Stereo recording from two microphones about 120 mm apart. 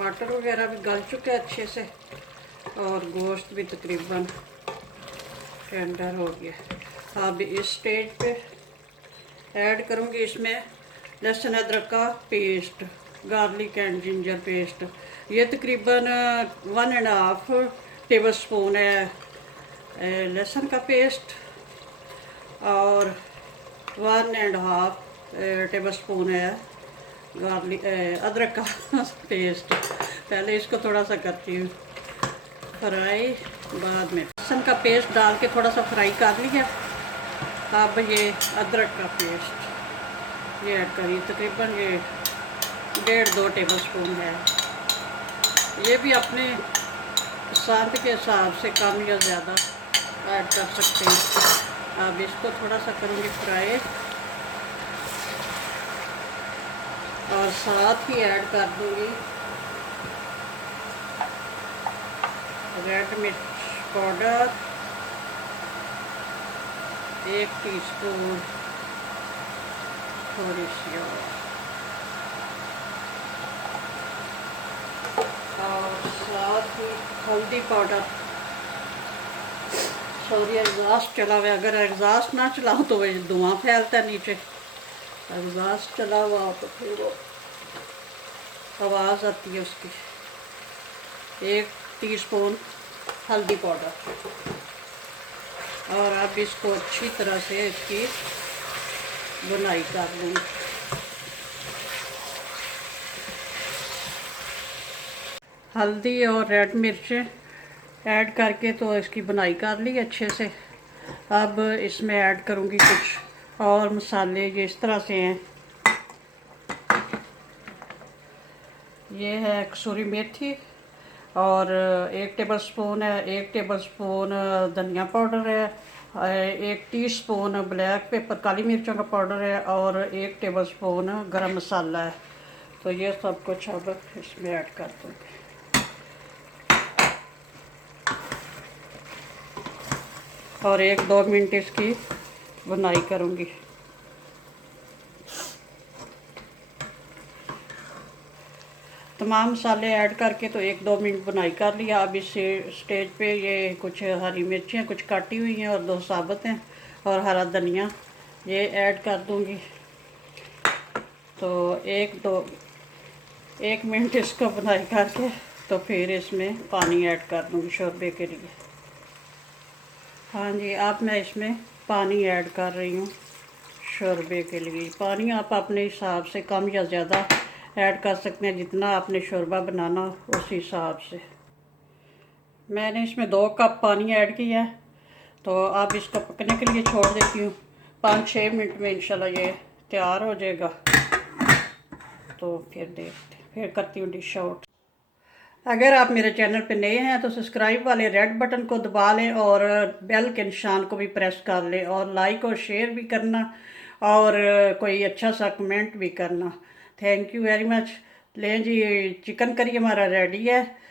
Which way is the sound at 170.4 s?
Centre (ahead or behind).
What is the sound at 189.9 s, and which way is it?
Speech, centre (ahead or behind).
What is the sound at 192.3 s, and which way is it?
Speech, 5° right (ahead or behind).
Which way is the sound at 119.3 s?
Centre (ahead or behind).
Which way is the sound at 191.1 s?
25° right (ahead or behind).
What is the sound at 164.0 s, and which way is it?
Speech, centre (ahead or behind).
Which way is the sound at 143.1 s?
5° right (ahead or behind).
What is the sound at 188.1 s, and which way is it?
Speech, 20° right (ahead or behind).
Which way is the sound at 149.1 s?
Centre (ahead or behind).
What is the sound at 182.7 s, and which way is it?
Speech, centre (ahead or behind).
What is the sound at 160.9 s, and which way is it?
Frying, 5° right (ahead or behind).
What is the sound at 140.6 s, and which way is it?
Speech, 15° right (ahead or behind).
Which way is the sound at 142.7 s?
20° right (ahead or behind).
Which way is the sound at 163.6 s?
Centre (ahead or behind).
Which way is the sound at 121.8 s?
5° left (ahead or behind).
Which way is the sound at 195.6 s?
5° left (ahead or behind).